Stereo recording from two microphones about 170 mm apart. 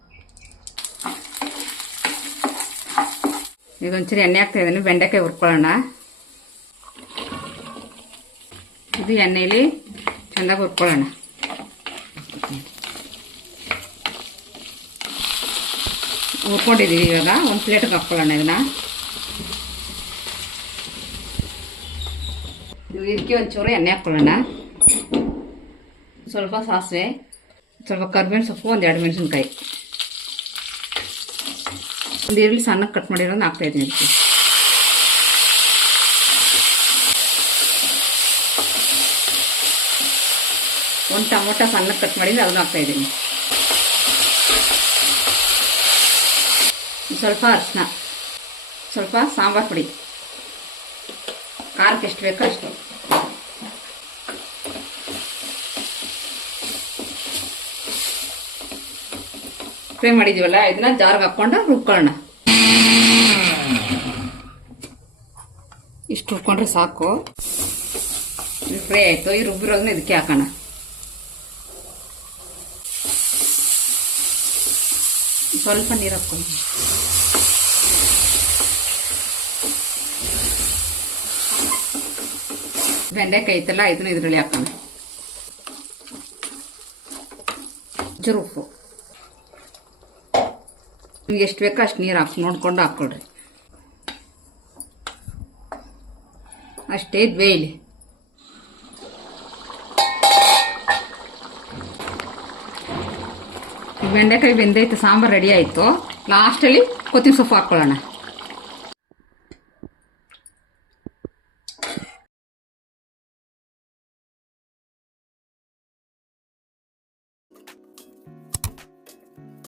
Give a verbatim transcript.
ಈಗ ಒಂಚೂರು ಎಣ್ಣೆ ಹಾಕ್ತಾ ಇದ್ದೀನಿ, ಬೆಂಡೆಕಾಯಿ ಹುರ್ಕೊಳ್ಳೋಣ. ಇದು ಎಣ್ಣೆಯಲ್ಲಿ ಚೆಂದಾಗಿ ಹುರ್ಕೊಳ್ಳೋಣ. ಹುರ್ಕೊಂಡಿದ್ದೀವಿ. ಇವಾಗ ಒಂದು ಪ್ಲೇಟ್ಗೆ ಹಾಕ್ಕೊಳ್ಳೋಣ ಇದನ್ನ. ಇದಕ್ಕೆ ಒಂಚೂರು ಎಣ್ಣೆ ಹಾಕ್ಕೊಳ್ಳೋಣ. ಸ್ವಲ್ಪ ಸಾಸಿವೆ, ಸ್ವಲ್ಪ ಕರಿಬೇವಿನ ಸೊಪ್ಪು, ಒಂದು ಎರಡು ಮೆಣಸಿನ್ಕಾಯಿ, ಒಂದು ಈರುಳ್ಳಿ ಸಣ್ಣಕ್ಕೆ ಕಟ್ ಮಾಡಿರೋದು ಹಾಕ್ತಾಯಿದ್ದೀನಿ. ಇದಕ್ಕೆ ಒಂದು ಟೊಮೊಟೊ ಸಣ್ಣಕ್ಕೆ ಕಟ್ ಮಾಡಿದ್ರೆ ಅದನ್ನು ಹಾಕ್ತಾಯಿದ್ದೀನಿ. ಸ್ವಲ್ಪ ಅರಿಶಿನ, ಸ್ವಲ್ಪ ಸಾಂಬಾರು ಪುಡಿ, ಖಾರಕ್ಕೆ ಎಷ್ಟು ಬೇಕೋ ಅಷ್ಟು. ಫ್ರೈ ಮಾಡಿದೀವಲ್ಲ ಇದನ್ನ ಜಾರ್ಗೆ ಹಾಕ್ಕೊಂಡು ರುಬ್ಕೊಳ್ಳೋಣ. ಇಷ್ಟು ರುಬ್ಕೊಂಡ್ರೆ ಸಾಕು. ಫ್ರೈ ಆಯಿತು. ಈ ರುಬ್ಬಿರೋದನ್ನ ಇದಕ್ಕೆ ಹಾಕೋಣ. ಸ್ವಲ್ಪ ನೀರು ಹಾಕ್ಕೊಂಡು ಬೆಂಡೆಕಾಯಿ ಐತಲ್ಲ ಇದನ್ನ ಇದರಲ್ಲಿ ಹಾಕೋಣ. ಚೂರು ಉಪ್ಪು, ನಿಮ್ಗೆ ಎಷ್ಟು ಬೇಕೋ ಅಷ್ಟು ನೀರು ಹಾಕಿ ನೋಡ್ಕೊಂಡು ಹಾಕ್ಕೊಳ್ರಿ. ಅಷ್ಟೇ, ಇದು ಬೇಯಲಿ. ಬೆಂಡೆಕಾಯಿ ಬೆಂದೈತೆ, ಸಾಂಬಾರು ರೆಡಿ ಆಯಿತು. ಲಾಸ್ಟಲ್ಲಿ ಕೊತ್ತಂಬರಿ ಸೊಪ್ಪು ಹಾಕ್ಕೊಳ್ಳೋಣ.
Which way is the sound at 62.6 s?
25° right (ahead or behind).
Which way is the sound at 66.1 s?
55° right (ahead or behind).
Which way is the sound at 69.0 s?
85° right.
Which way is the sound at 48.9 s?
90° right.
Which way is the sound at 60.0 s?
80° right.